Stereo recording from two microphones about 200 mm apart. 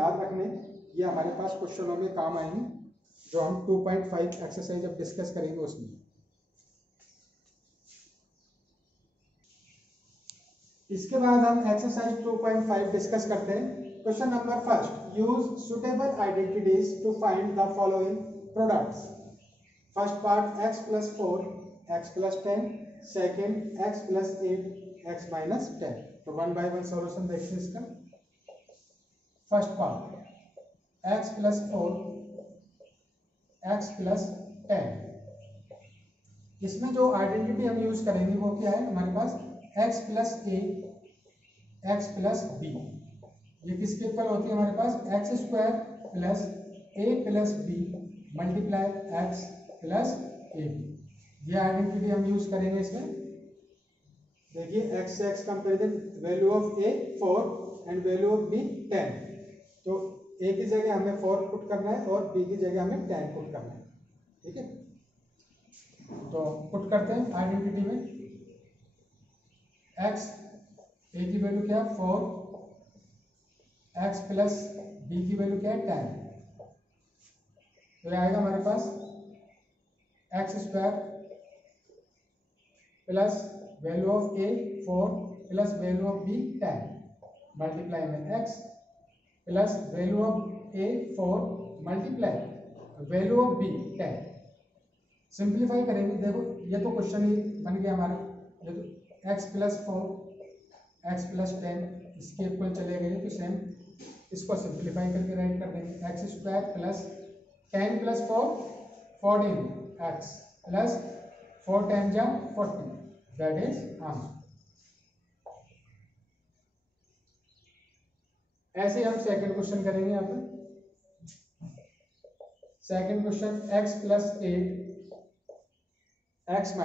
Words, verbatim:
याद रखने ये हमारे पास क्वेश्चनों में काम आएंगी जो हम टू पॉइंट फाइव एक्सरसाइज जब डिस्कस करेंगे उसमें। इसके बाद हम exercise two point five discuss करते हैं। Question number first, use suitable identities to find the following products. First part x plus four x plus ten, second x plus eight x minus ten. तो one by one solution देखते हैं इसका। First part x plus four x plus ten, इसमें जो identity हम use करेंगे वो क्या है हमारे पास x प्लस ए एक्स प्लस बी। ये किसके इक्वल होती है हमारे पास x square plus A plus B multiply x plus A B. ये आइडेंटिटी हम यूज करेंगे इसमें। देखिए x से x comparison, value of a four and value of b ten. तो a की जगह हमें फोर पुट करना है और b की जगह हमें टेन पुट करना है। ठीक है, तो पुट करते हैं आइडेंटिटी में। x a की वैल्यू क्या है फोर, x प्लस b की वैल्यू क्या है टेन। तो ये आएगा हमारे पास x square plus value of a four plus value of b ten multiply में x plus value of a four multiply value of b ten. Simplify करेंगे, देखो ये तो क्वेश्चन ही बन गया हमारा। ये तो x plus four x plus ten इसके इक्वल चले गए तो सेम इसको सिंप्लीफाई करके राइट कर देंगे। X square plus ten plus four fourteen x plus four ten जा फोर्टी, दैट इज आंसर। ऐसे हम सेकंड क्वेश्चन करेंगे यहाँ पर। Second question x plus eight x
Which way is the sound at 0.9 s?
20° right (ahead or behind).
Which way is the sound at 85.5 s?
10° right (ahead or behind).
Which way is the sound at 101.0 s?
15° right (ahead or behind).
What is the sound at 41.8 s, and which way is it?
A woman's voice, 15° right (ahead or behind).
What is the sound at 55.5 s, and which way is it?
A man's voice, 10° right (ahead or behind).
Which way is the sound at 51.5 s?
15° right (ahead or behind).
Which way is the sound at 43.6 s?
15° right (ahead or behind).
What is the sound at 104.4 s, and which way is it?
Speech, 10° right (ahead or behind).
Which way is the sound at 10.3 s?
55° right (ahead or behind).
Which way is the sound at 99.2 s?
15° right (ahead or behind).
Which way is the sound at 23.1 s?
10° right (ahead or behind).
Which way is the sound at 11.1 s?
5° right (ahead or behind).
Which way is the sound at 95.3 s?
15° right (ahead or behind).